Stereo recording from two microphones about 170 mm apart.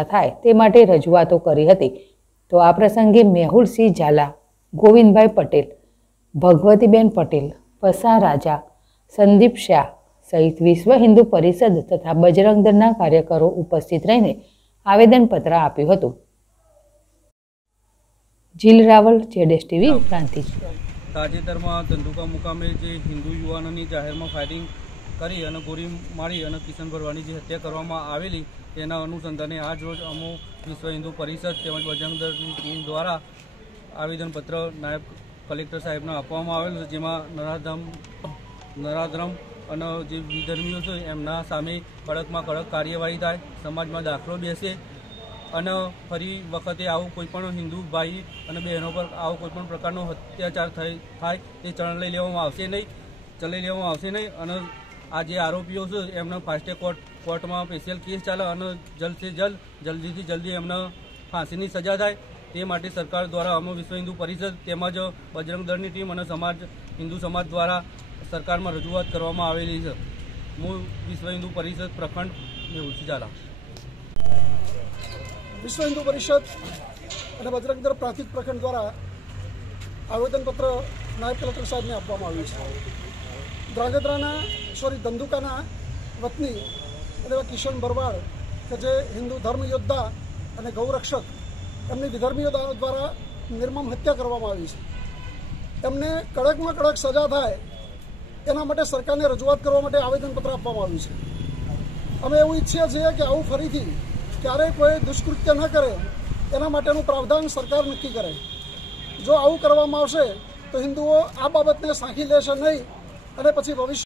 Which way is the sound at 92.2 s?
35° left (ahead or behind).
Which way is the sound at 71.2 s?
25° left (ahead or behind).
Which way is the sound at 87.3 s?
25° left (ahead or behind).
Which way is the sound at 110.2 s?
25° left (ahead or behind).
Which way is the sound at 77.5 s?
25° left (ahead or behind).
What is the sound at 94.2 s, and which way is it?
Speech, 20° left (ahead or behind).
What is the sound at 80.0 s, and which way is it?
Speech, 25° left (ahead or behind).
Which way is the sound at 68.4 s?
25° left (ahead or behind).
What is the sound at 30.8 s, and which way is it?
Speech, 25° left (ahead or behind).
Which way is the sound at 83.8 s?
25° left (ahead or behind).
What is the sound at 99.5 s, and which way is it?
Speech, 15° left (ahead or behind).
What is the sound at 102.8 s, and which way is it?
Speech, 35° left (ahead or behind).